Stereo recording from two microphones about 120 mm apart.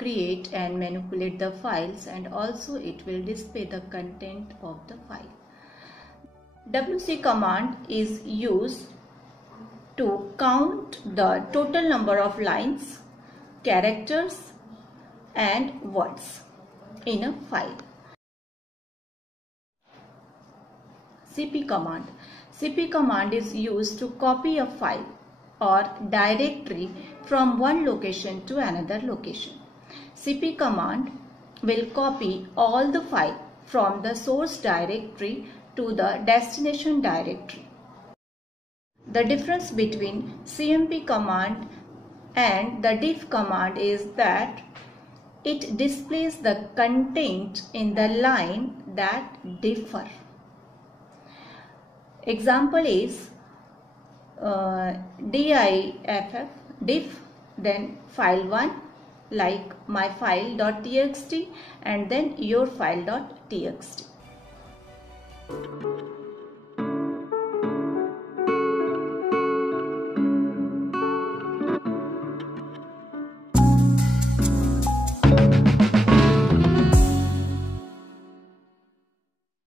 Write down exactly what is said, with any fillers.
create and manipulate the files, and also it will display the content of the file. W C command is used to count the total number of lines, characters and words in a file. C P command. C P command is used to copy a file or directory from one location to another location. C P command will copy all the file from the source directory to the destination directory. The difference between C M P command and the diff command is that it displays the content in the line that differ. Example is uh, diff, diff, then file one like my file.txt and then your file.txt.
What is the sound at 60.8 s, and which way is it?
A woman's voice, 65° left (ahead or behind).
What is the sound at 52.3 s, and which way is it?
A woman's voice, 5° right (ahead or behind).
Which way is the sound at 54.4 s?
5° right (ahead or behind).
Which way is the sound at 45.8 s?
Centre (ahead or behind).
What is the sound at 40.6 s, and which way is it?
A woman's voice, centre (ahead or behind).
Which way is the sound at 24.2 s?
5° right (ahead or behind).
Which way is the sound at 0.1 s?
70° left (ahead or behind).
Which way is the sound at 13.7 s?
5° right (ahead or behind).